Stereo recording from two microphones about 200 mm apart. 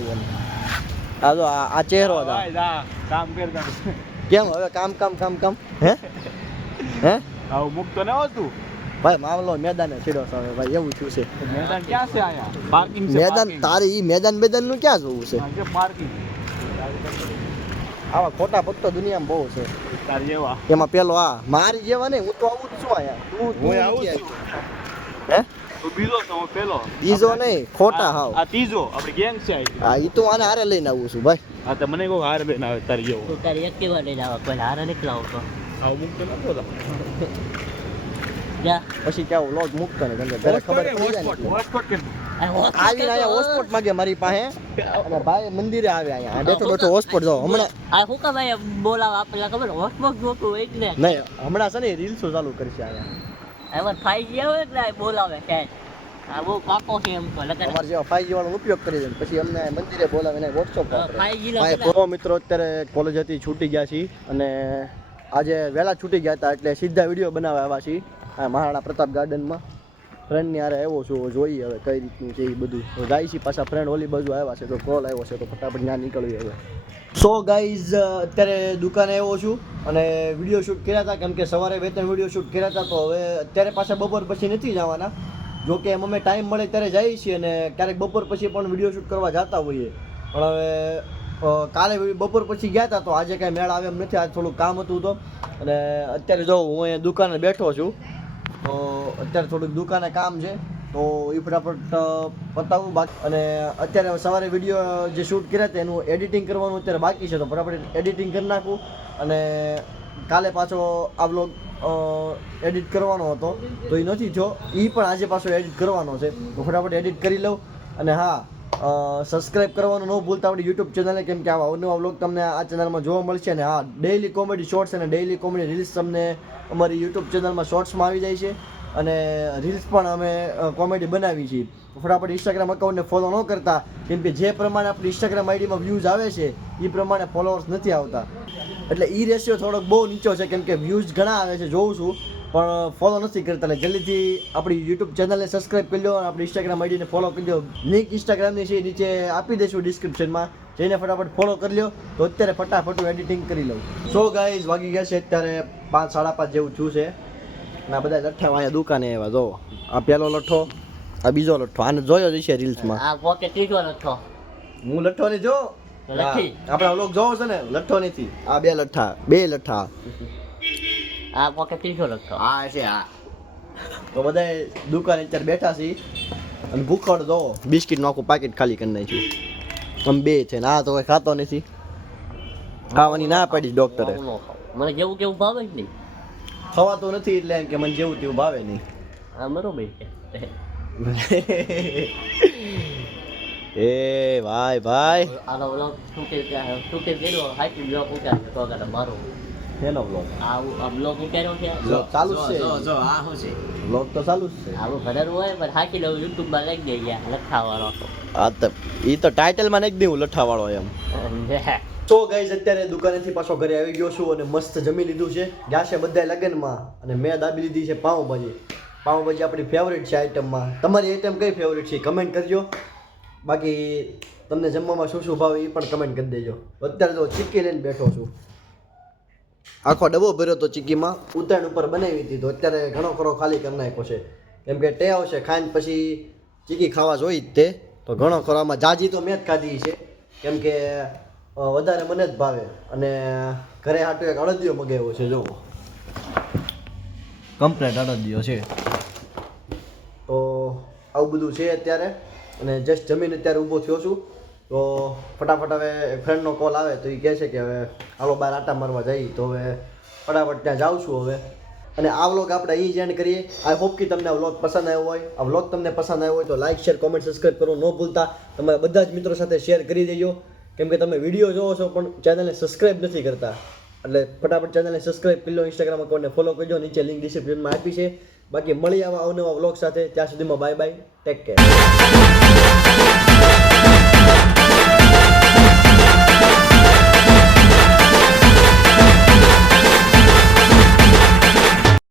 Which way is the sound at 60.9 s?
55° right (ahead or behind).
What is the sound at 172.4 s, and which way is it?
A man's voice, 10° left (ahead or behind).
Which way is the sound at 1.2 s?
10° left (ahead or behind).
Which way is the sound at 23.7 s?
50° right (ahead or behind).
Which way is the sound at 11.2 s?
45° right (ahead or behind).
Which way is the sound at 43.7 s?
5° right (ahead or behind).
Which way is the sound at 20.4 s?
15° left (ahead or behind).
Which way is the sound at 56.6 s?
25° right (ahead or behind).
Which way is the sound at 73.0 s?
10° right (ahead or behind).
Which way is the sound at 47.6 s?
25° right (ahead or behind).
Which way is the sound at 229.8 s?
5° left (ahead or behind).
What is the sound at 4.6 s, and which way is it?
Speech, 5° right (ahead or behind).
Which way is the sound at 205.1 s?
20° left (ahead or behind).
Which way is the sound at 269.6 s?
15° right (ahead or behind).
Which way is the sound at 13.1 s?
15° left (ahead or behind).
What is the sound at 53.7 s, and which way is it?
Speech, 10° right (ahead or behind).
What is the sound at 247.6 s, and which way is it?
A man's voice, 10° left (ahead or behind).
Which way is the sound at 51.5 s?
5° right (ahead or behind).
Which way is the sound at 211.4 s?
15° right (ahead or behind).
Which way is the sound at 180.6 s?
15° right (ahead or behind).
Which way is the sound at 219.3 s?
5° right (ahead or behind).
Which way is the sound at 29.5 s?
25° left (ahead or behind).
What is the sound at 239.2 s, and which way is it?
Speech, 10° right (ahead or behind).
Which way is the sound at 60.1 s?
25° right (ahead or behind).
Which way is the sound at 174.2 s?
5° right (ahead or behind).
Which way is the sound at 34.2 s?
15° right (ahead or behind).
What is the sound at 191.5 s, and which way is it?
Speech, 5° right (ahead or behind).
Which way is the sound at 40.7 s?
50° right (ahead or behind).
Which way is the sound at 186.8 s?
5° right (ahead or behind).